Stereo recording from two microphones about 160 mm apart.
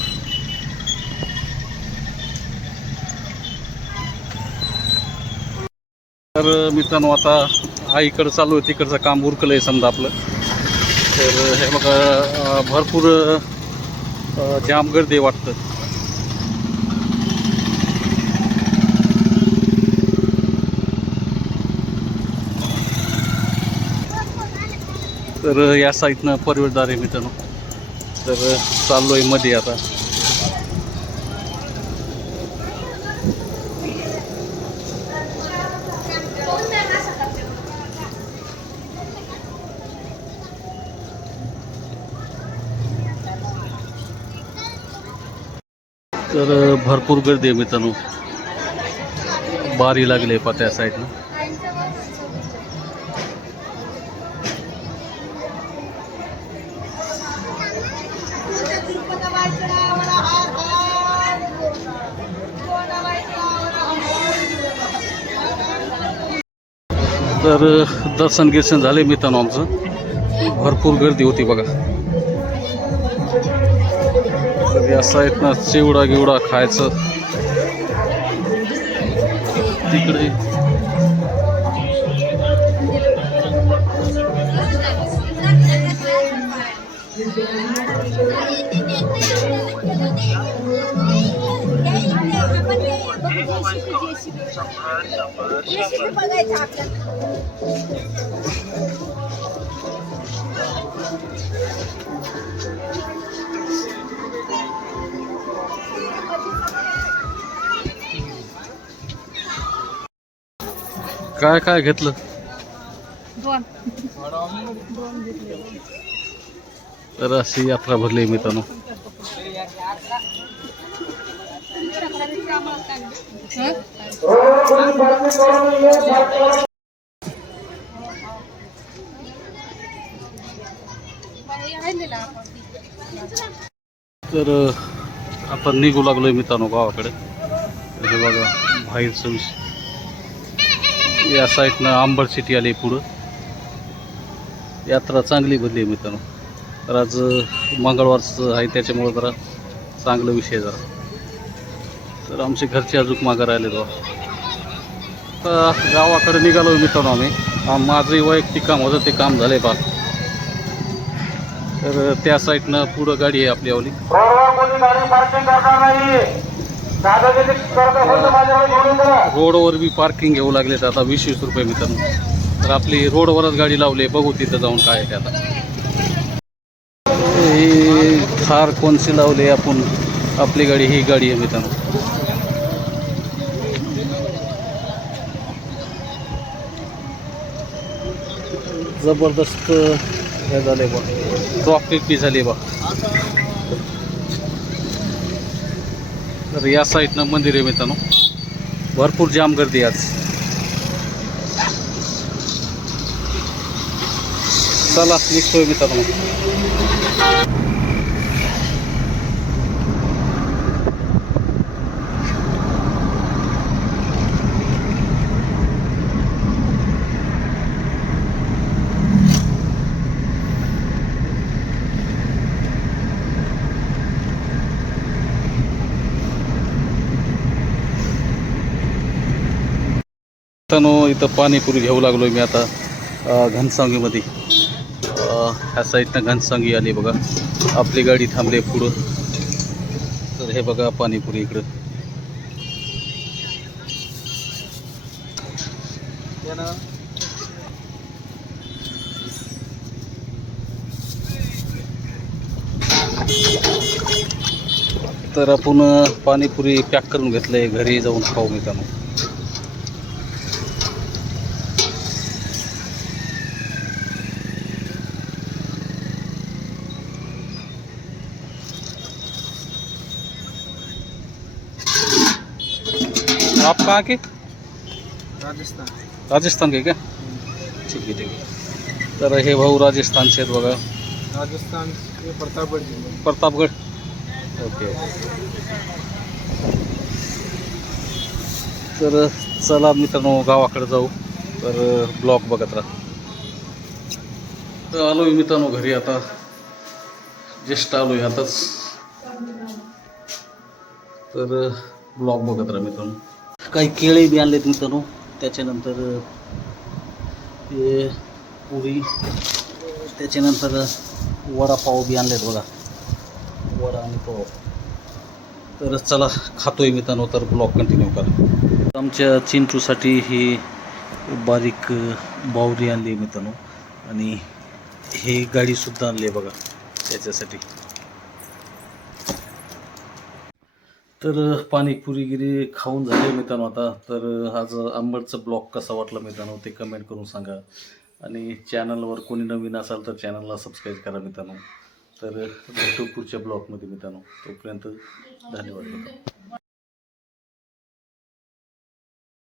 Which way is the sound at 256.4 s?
10° right (ahead or behind).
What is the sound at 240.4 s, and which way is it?
Speech, 5° right (ahead or behind).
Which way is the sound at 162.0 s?
5° right (ahead or behind).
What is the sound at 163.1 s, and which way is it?
Speech, 5° right (ahead or behind).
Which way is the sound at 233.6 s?
15° right (ahead or behind).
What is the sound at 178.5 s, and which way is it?
Speech, 15° right (ahead or behind).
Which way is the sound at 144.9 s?
10° right (ahead or behind).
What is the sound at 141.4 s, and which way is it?
Speech, centre (ahead or behind).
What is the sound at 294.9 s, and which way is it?
Speech, 5° right (ahead or behind).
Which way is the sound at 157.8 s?
5° right (ahead or behind).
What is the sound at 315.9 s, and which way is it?
A man's voice, 5° right (ahead or behind).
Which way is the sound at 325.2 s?
5° right (ahead or behind).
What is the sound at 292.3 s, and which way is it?
Speech, centre (ahead or behind).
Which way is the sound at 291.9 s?
10° left (ahead or behind).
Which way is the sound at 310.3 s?
10° right (ahead or behind).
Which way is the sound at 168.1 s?
15° right (ahead or behind).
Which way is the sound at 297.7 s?
Centre (ahead or behind).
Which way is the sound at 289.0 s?
10° right (ahead or behind).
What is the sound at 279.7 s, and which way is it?
Speech, 5° right (ahead or behind).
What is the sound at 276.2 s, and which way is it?
A man's voice, 10° right (ahead or behind).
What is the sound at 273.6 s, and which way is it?
Speech, 5° right (ahead or behind).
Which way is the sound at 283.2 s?
5° right (ahead or behind).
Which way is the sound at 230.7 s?
5° right (ahead or behind).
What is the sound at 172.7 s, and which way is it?
Speech, 10° right (ahead or behind).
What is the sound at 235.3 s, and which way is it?
Speech, 5° right (ahead or behind).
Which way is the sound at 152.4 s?
Centre (ahead or behind).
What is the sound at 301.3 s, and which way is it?
Speech, centre (ahead or behind).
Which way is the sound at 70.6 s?
15° right (ahead or behind).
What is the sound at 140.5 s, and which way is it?
Goat, 60° right (ahead or behind).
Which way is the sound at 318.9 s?
5° left (ahead or behind).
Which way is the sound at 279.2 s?
5° right (ahead or behind).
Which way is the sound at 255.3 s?
10° right (ahead or behind).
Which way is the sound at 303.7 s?
Centre (ahead or behind).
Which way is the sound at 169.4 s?
5° right (ahead or behind).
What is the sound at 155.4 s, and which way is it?
Speech, 5° right (ahead or behind).